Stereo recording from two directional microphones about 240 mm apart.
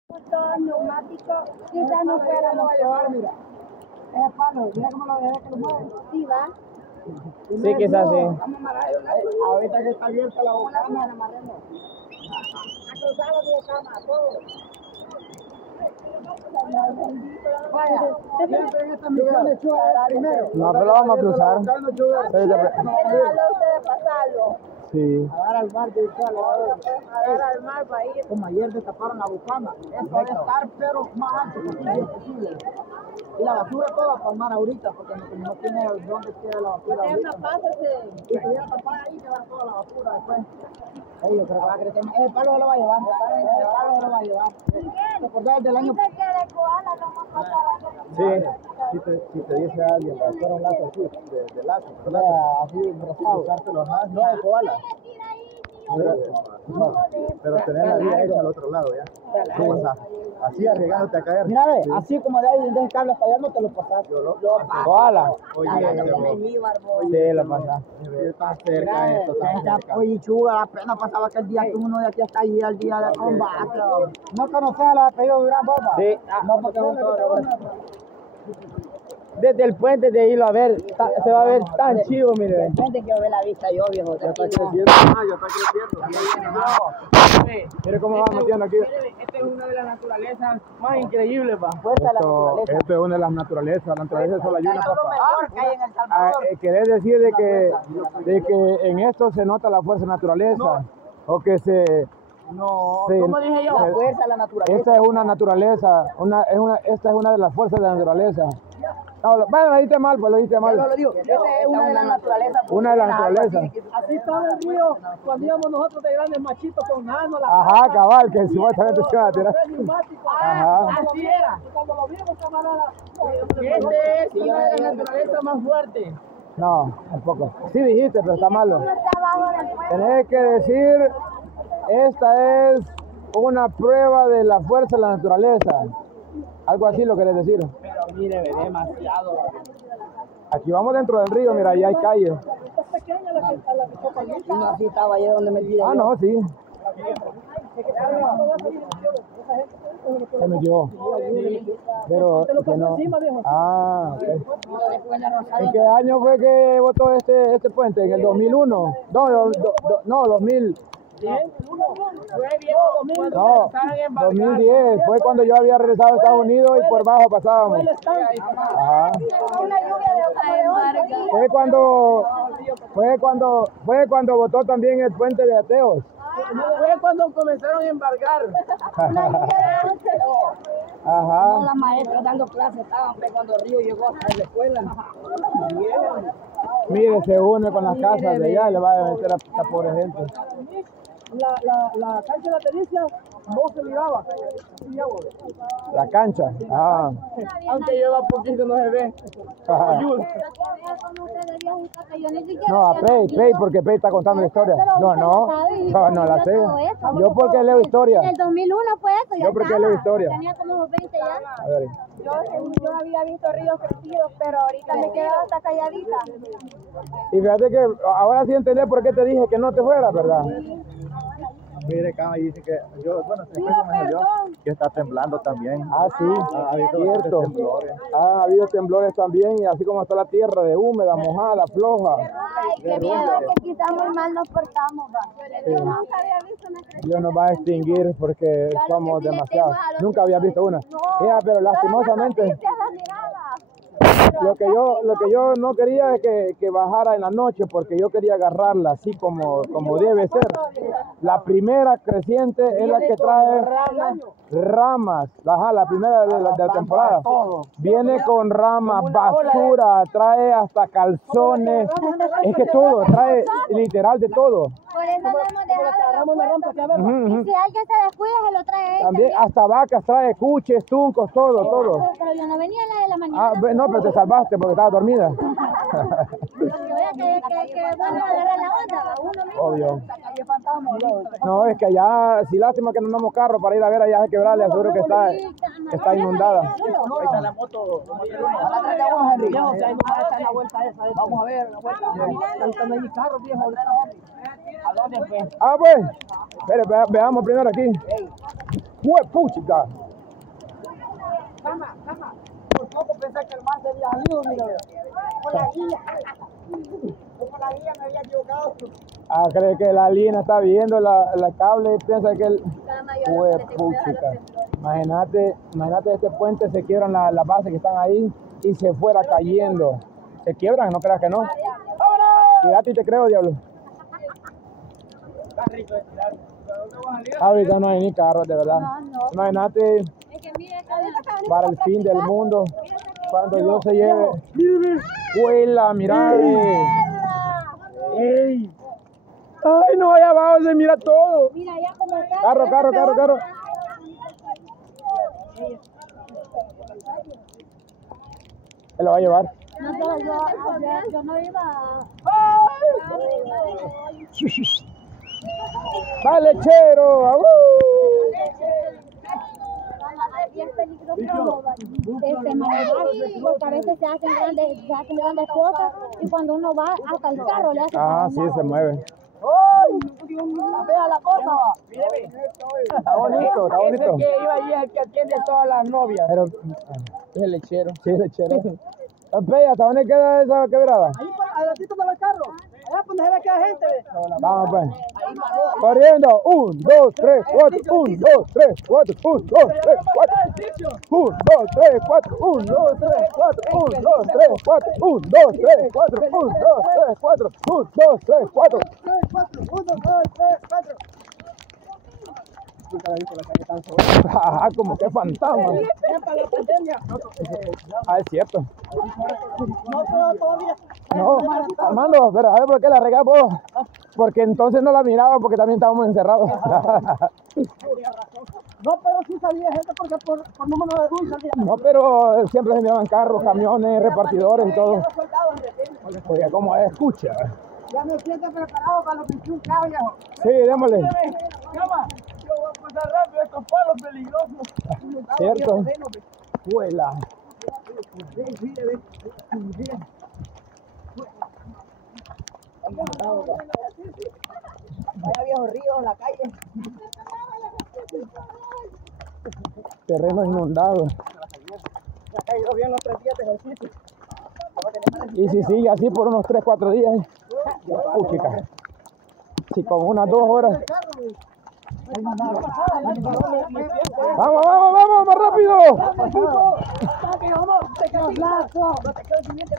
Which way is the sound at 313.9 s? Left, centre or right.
Right.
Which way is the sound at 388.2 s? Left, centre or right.
Right.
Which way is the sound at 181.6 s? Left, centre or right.
Right.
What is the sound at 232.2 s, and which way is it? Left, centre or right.
A child's voice, centre.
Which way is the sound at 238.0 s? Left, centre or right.
Centre.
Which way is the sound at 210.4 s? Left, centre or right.
Right.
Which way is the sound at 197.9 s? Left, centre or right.
Centre.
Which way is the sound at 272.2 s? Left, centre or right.
Right.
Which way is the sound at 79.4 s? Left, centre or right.
Centre.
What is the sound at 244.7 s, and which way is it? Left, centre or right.
Speech, centre.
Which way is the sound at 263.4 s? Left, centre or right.
Centre.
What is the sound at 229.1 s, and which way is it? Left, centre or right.
Speech, centre.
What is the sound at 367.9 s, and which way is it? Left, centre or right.
Speech, centre.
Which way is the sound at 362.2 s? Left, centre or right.
Right.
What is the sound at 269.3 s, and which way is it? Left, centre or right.
Speech, centre.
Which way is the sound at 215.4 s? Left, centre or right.
Centre.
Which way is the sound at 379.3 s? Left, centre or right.
Right.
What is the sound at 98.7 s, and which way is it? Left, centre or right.
Speech, right.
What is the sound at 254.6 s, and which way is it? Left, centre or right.
Speech, centre.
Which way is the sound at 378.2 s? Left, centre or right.
Right.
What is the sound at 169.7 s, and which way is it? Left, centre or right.
Speech, centre.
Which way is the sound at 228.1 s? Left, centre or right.
Left.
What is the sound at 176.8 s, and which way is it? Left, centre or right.
Speech, centre.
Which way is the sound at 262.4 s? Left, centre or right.
Centre.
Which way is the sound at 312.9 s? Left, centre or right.
Right.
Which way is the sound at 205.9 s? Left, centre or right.
Centre.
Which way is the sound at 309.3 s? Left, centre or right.
Centre.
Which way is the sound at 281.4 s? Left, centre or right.
Centre.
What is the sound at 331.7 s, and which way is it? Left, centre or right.
Speech, centre.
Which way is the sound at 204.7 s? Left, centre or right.
Right.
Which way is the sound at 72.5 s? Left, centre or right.
Centre.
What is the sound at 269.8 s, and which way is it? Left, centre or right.
Speech, centre.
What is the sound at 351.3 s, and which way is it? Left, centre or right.
Speech, right.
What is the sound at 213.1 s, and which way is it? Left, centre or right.
Speech, centre.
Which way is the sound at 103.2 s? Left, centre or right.
Centre.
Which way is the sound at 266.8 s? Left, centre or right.
Right.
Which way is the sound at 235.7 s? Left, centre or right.
Right.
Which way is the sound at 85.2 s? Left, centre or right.
Right.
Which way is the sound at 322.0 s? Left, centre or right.
Right.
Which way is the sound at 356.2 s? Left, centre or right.
Centre.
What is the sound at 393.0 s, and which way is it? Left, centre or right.
Speech, centre.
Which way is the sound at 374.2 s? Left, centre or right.
Centre.